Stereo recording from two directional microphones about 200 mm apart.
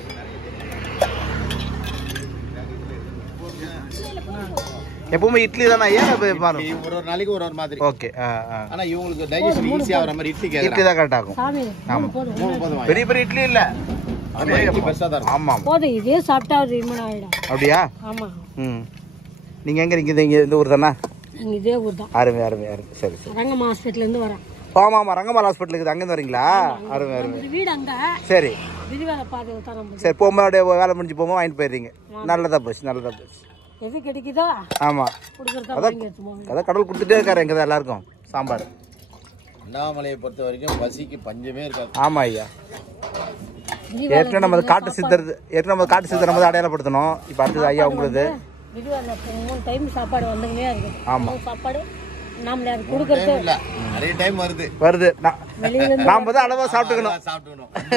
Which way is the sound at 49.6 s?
10° left (ahead or behind).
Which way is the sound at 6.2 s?
15° left (ahead or behind).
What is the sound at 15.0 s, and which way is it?
Speech, 30° left (ahead or behind).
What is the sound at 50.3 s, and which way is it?
Speech, 30° left (ahead or behind).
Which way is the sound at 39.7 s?
30° left (ahead or behind).